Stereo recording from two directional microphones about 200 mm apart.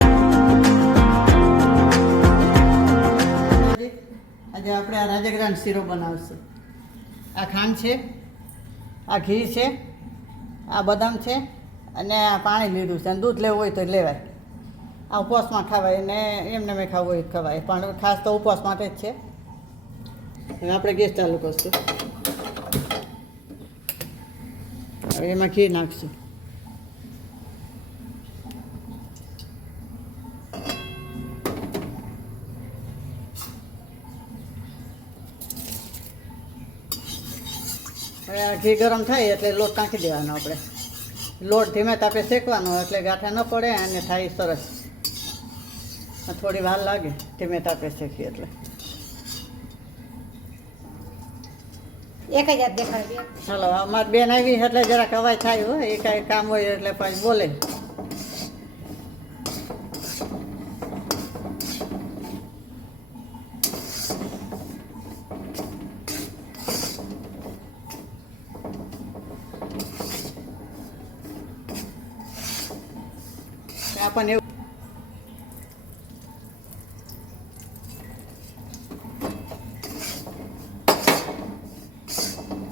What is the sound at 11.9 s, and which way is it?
Speech, 20° left (ahead or behind).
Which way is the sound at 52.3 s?
25° right (ahead or behind).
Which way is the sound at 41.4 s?
10° left (ahead or behind).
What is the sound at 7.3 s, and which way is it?
A woman's voice, 50° left (ahead or behind).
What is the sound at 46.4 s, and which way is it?
Speech, 10° left (ahead or behind).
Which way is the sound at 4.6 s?
15° left (ahead or behind).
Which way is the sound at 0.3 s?
Centre (ahead or behind).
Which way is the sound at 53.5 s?
10° left (ahead or behind).